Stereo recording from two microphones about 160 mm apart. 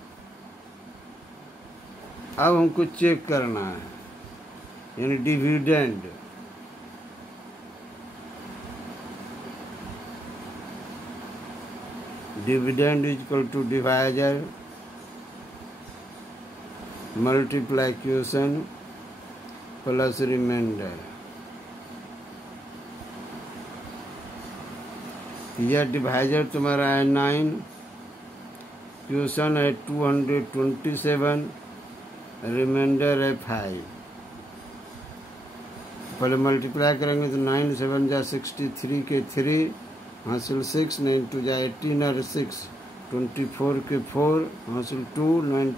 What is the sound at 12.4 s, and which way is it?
Speech, 15° left (ahead or behind).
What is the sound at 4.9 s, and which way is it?
Speech, 15° left (ahead or behind).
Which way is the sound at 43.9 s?
15° left (ahead or behind).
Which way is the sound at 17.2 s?
20° left (ahead or behind).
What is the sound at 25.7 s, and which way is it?
Speech, 10° left (ahead or behind).